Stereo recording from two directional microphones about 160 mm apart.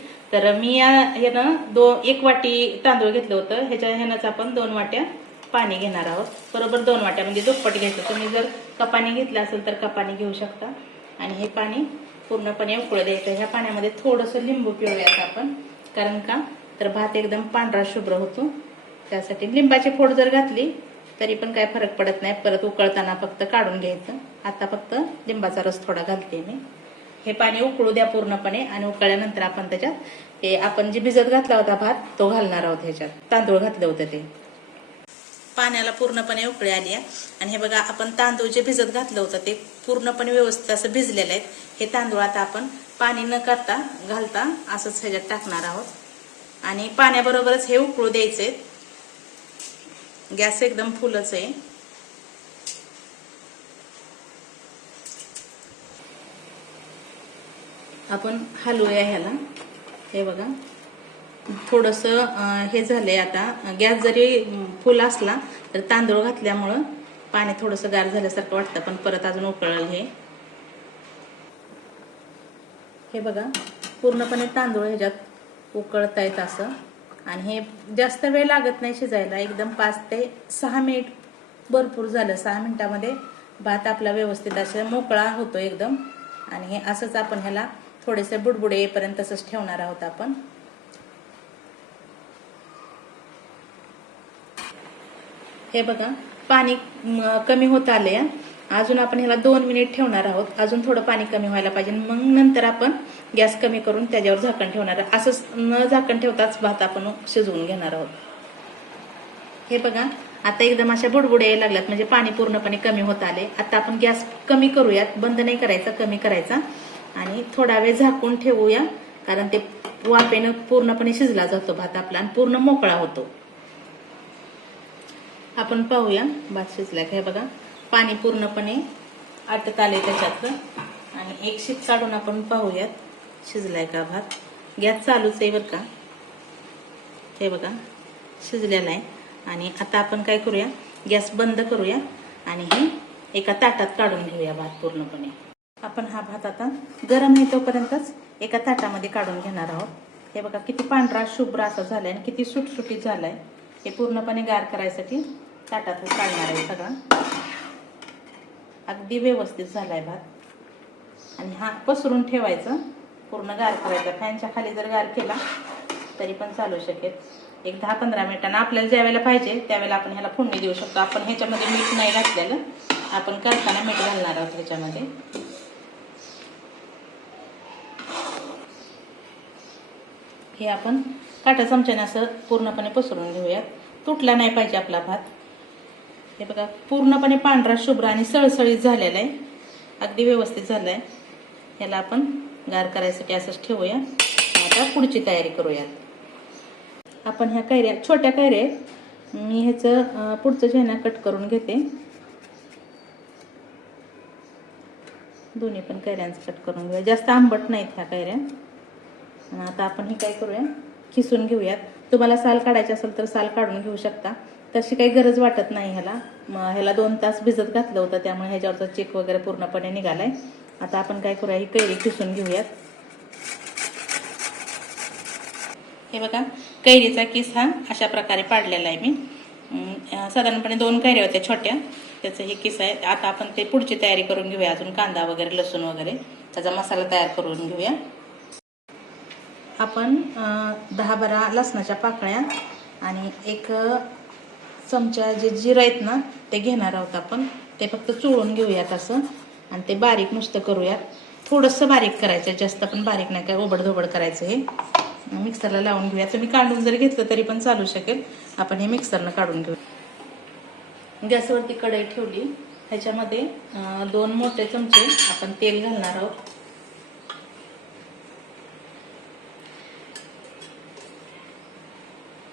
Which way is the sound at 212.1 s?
40° right (ahead or behind).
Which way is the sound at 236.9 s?
40° left (ahead or behind).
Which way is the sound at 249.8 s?
35° right (ahead or behind).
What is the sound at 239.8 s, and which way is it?
A woman's voice, 30° right (ahead or behind).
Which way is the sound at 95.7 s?
50° right (ahead or behind).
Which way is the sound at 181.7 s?
30° right (ahead or behind).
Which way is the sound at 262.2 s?
40° right (ahead or behind).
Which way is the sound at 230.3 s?
35° left (ahead or behind).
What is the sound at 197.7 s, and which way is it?
A woman's voice, 40° right (ahead or behind).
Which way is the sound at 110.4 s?
50° right (ahead or behind).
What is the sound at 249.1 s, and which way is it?
A woman's voice, 35° right (ahead or behind).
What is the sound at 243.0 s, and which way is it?
A woman's voice, 40° right (ahead or behind).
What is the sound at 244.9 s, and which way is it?
A woman's voice, 35° right (ahead or behind).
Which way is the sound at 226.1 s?
35° left (ahead or behind).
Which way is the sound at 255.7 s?
35° right (ahead or behind).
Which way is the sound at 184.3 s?
35° right (ahead or behind).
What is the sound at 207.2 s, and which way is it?
A woman's voice, 40° right (ahead or behind).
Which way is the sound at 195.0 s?
35° right (ahead or behind).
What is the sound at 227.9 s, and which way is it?
A woman's voice, 40° left (ahead or behind).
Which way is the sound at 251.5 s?
35° right (ahead or behind).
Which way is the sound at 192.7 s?
40° right (ahead or behind).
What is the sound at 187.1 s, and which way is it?
A woman's voice, 35° right (ahead or behind).